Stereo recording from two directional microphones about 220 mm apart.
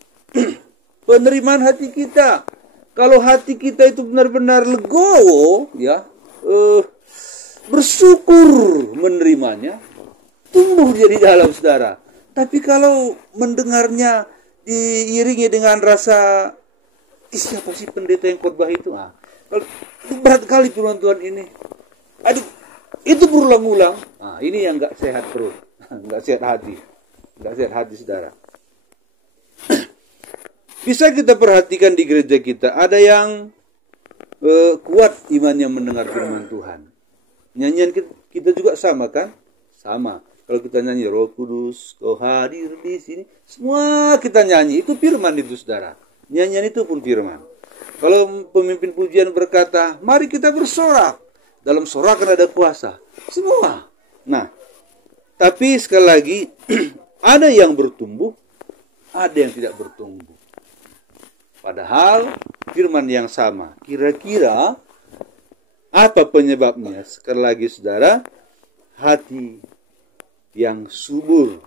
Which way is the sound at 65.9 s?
40° right (ahead or behind).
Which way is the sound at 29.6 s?
35° right (ahead or behind).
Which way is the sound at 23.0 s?
45° right (ahead or behind).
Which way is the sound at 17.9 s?
45° right (ahead or behind).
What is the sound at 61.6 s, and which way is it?
Speech, 40° right (ahead or behind).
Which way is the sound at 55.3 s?
40° right (ahead or behind).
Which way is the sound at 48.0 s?
40° right (ahead or behind).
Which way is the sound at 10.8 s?
40° right (ahead or behind).